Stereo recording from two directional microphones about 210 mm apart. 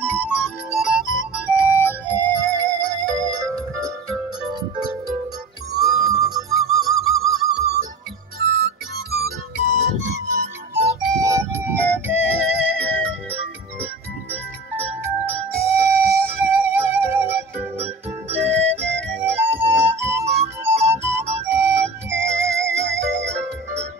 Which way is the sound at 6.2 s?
15° right (ahead or behind).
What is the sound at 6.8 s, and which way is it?
Music, centre (ahead or behind).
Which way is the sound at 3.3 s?
15° right (ahead or behind).